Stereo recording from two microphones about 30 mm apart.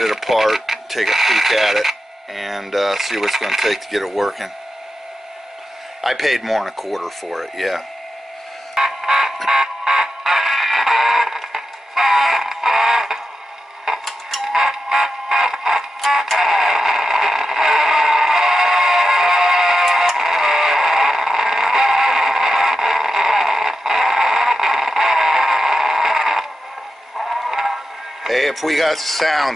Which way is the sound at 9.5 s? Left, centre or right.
Right.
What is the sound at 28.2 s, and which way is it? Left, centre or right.
A man's voice, centre.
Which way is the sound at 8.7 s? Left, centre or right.
Centre.